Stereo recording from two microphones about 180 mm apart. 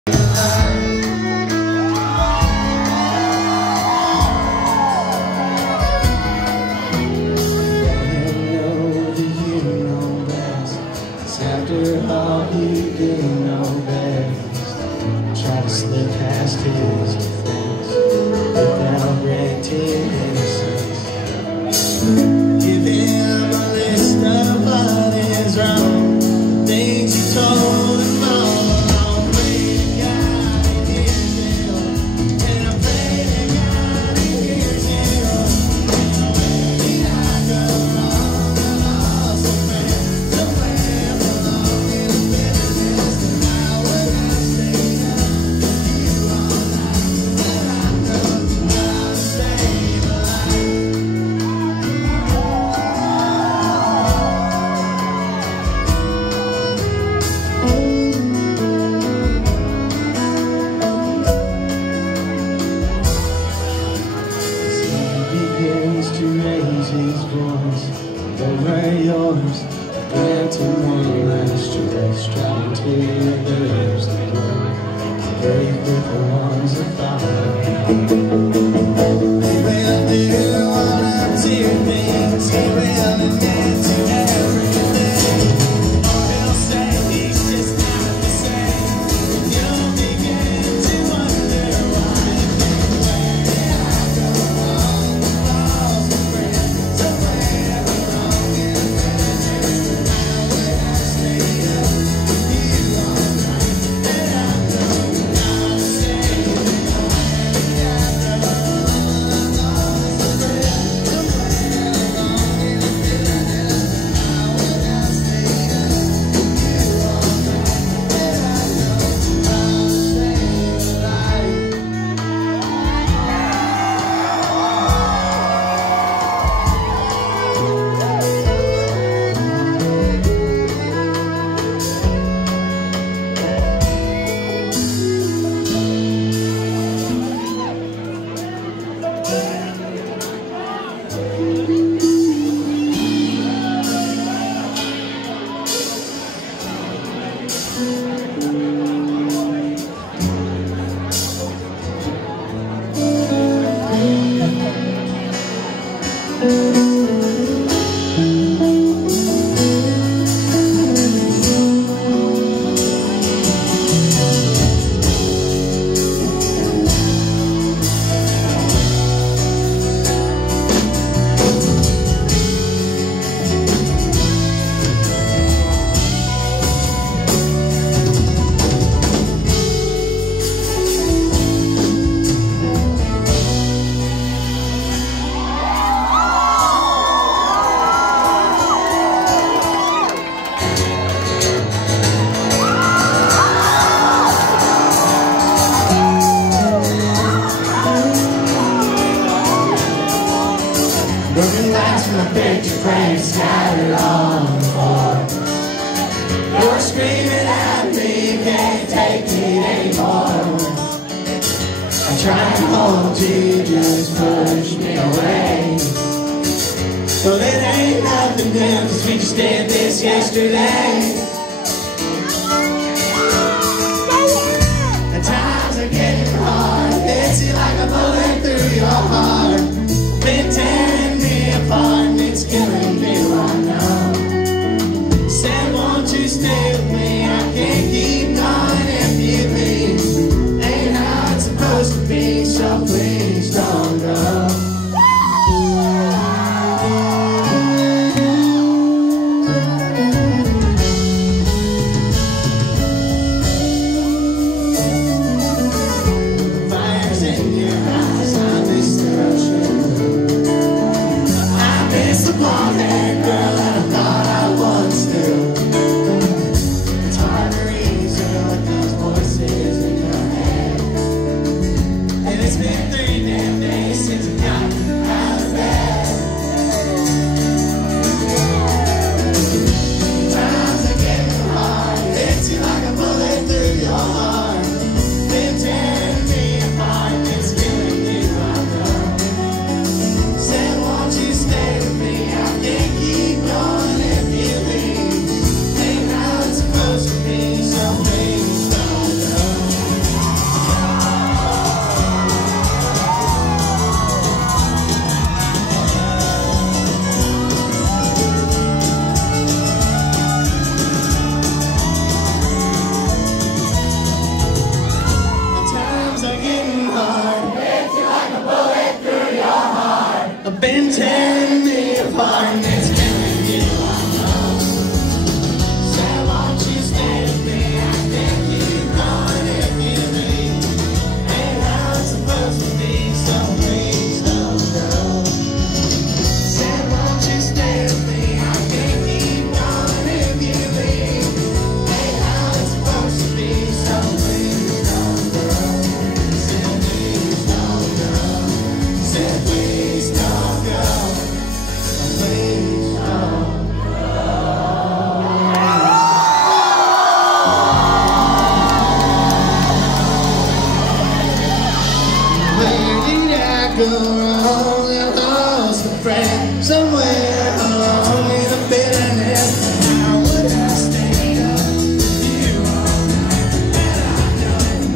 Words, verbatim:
After all he didn't know best, try to slip past his defense without granting innocence. Give him a list of what is wrong, the things he told him all along. Pray to God he hears him, and I pray to God he hears him. Where did I go wrong? I lost a friend somewhere along in the business, and how would I stay up with you all night? But I know how to save a life. To raise his voice over yours, planting one last choice, trying to lose the glory, break with the ones that follow. He will do one or two things, he will admit to everything, or he'll say he's just not the same, and you'll begin to wonder why. Where did I go wrong? Broken lights from a picture frame scattered on the floor. You're screaming at me, you can't take it anymore. I tried to hold you, just push me away. Well, it ain't nothing new, cause we just did this yesterday. The times are getting hard, hits you like a bullet through your heart. Been tearing me apart and it's killing me right now. Said, won't you stay with me? I can't keep going if you leave. Ain't how it's supposed to be, so please don't go. Fire's in your eyes, I miss the ocean. I miss the blonde hair girl that I thought I once knew. It's hard to reason with those voices in your head. And it's been three damn days since I got out of bed. Times are getting hard, hits you like a bullet through your heart. Been tearing me apart, it's killing me right now. Said, won't you stay with me? I can't keep going if you leave. Ain't how it's supposed to be, so please don't go. The times are getting hard, hits you like a bullet through your heart. I've been tearing me apart and it's killing you, I know. So won't you stay with me? I can't keep going if you leave. Ain't how it's supposed to be, so please don't go. Say, won't you stay with me? I can't keep going if you leave. Ain't how it's supposed to be, so please don't go. Say, please don't go. Say, please don't go. Please don't. Where did I go wrong? I lost a friend somewhere along in the bitterness. How would I stay up with you all night? And I know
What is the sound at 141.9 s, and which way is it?
Music, 55° left (ahead or behind).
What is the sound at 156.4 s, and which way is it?
Music, 55° left (ahead or behind).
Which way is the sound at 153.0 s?
55° left (ahead or behind).